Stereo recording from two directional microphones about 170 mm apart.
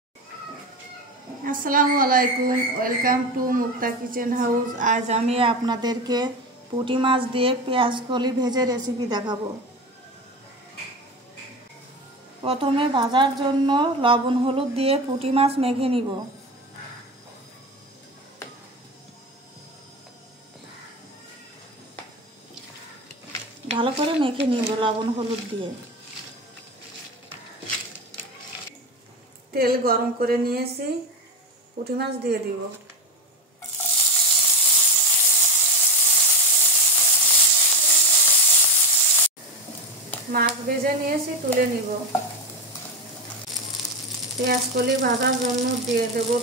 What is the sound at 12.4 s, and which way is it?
A woman's voice, 30° right (ahead or behind).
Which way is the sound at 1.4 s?
55° right (ahead or behind).